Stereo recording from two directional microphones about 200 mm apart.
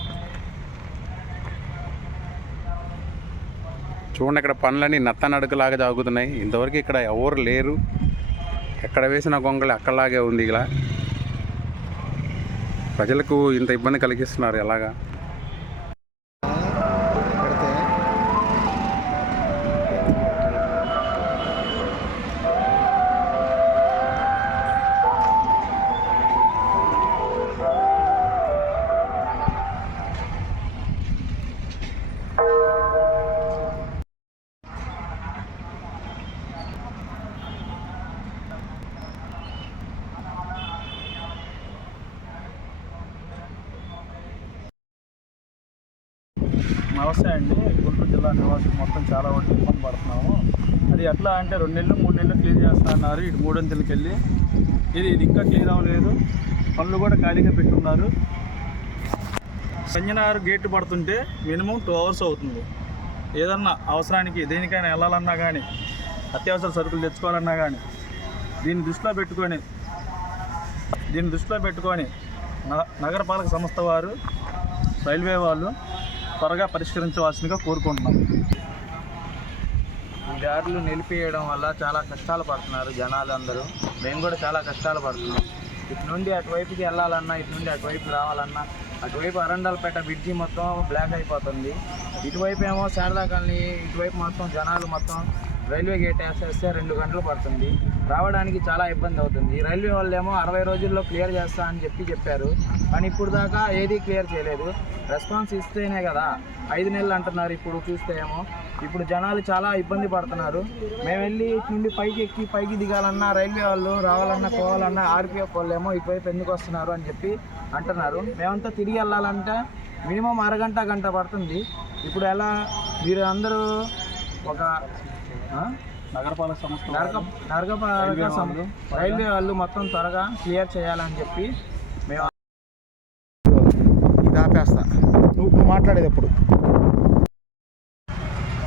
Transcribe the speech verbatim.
చూడండి ఇక్కడ పనులన్నీ నత్త నడుకులాగా సాగుతున్నాయి. ఇంతవరకు ఇక్కడ ఎవరు లేరు. ఎక్కడ వేసిన గొంగళి అక్కడలాగే ఉంది. ఇలా ప్రజలకు ఇంత ఇబ్బంది కలిగిస్తున్నారు ఎలాగా. నమస్తే అండి. గుంటూరు జిల్లా నివాసులు మొత్తం చాలా వరకు ఇబ్బంది పడుతున్నాము. అది ఎట్లా అంటే రెండు నెలలు మూడు నెలలు క్లియర్ చేస్తా అన్నారు. ఇటు మూడంచెలకి వెళ్ళి ఇది ఇది ఇంకా క్లియర్ అవ్వలేదు. పనులు కూడా ఖాళీగా పెట్టున్నారు. సంజనార్ గేటు పడుతుంటే మినిమం టూ అవర్స్ అవుతుంది. ఏదన్నా అవసరానికి దేనికైనా వెళ్ళాలన్నా కానీ, అత్యవసర సరుకులు తెచ్చుకోవాలన్నా కానీ దీన్ని దృష్టిలో పెట్టుకొని దీన్ని దృష్టిలో పెట్టుకొని నగరపాలక సంస్థ వారు, రైల్వే వాళ్ళు త్వరగా పరిష్కరించవలసిందిగా కోరుకుంటున్నాం. ఈ దారులు నిలిపివేయడం వల్ల చాలా కష్టాలు పడుతున్నారు జనాలు అందరూ. మేము కూడా చాలా కష్టాలు పడుతున్నాం. ఇటు నుండి అటువైపుకి వెళ్ళాలన్నా, ఇటు నుండి అటువైపు రావాలన్నా, అటువైపు అరండల్పేట బ్రిడ్జి మొత్తం బ్లాక్ అయిపోతుంది. ఇటువైపు ఏమో శారదా కాలనీ, ఇటువైపు మొత్తం జనాలు మొత్తం రైల్వే గేట్ వేసేస్తే రెండు గంటలు పడుతుంది. రావడానికి చాలా ఇబ్బంది అవుతుంది. రైల్వే వాళ్ళు ఏమో అరవై రోజుల్లో క్లియర్ చేస్తా అని చెప్పి చెప్పారు. కానీ ఇప్పుడు దాకా ఏది క్లియర్ చేయలేదు. రెస్పాన్స్ ఇస్తేనే కదా. ఐదు నెలలు అంటున్నారు. ఇప్పుడు చూస్తే ఏమో ఇప్పుడు జనాలు చాలా ఇబ్బంది పడుతున్నారు. మేము వెళ్ళి ఇటు నుండి పైకి ఎక్కి పైకి దిగాలన్నా, రైల్వే వాళ్ళు రావాలన్నా పోవాలన్నా ఆర్పిఎఫ్ వాళ్ళు ఏమో ఇటువైపు ఎందుకు వస్తున్నారు అని చెప్పి అంటున్నారు. మేమంతా తిరిగి వెళ్ళాలంటే మినిమం అరగంట గంట పడుతుంది. ఇప్పుడు ఎలా మీరు అందరూ ఒక నగరపాలక సంస్థ నగరపాలక సంస్థ రైల్వే వాళ్ళు మొత్తం త్వరగా క్లియర్ చేయాలని చెప్పి మేము ఇది ఆపేస్తా. నువ్వు మాట్లాడేది ఎప్పుడు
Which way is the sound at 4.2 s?
10° right (ahead or behind).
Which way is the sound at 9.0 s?
15° right (ahead or behind).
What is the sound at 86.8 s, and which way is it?
Speech, 20° left (ahead or behind).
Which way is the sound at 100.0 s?
10° left (ahead or behind).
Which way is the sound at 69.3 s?
15° left (ahead or behind).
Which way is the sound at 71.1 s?
20° left (ahead or behind).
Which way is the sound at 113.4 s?
55° left (ahead or behind).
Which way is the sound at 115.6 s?
25° left (ahead or behind).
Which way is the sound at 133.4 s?
Centre (ahead or behind).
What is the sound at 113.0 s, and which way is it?
A man's voice, 40° left (ahead or behind).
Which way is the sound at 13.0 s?
10° right (ahead or behind).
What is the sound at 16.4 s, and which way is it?
Vehicle, 40° left (ahead or behind).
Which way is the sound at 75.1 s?
20° left (ahead or behind).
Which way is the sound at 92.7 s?
15° left (ahead or behind).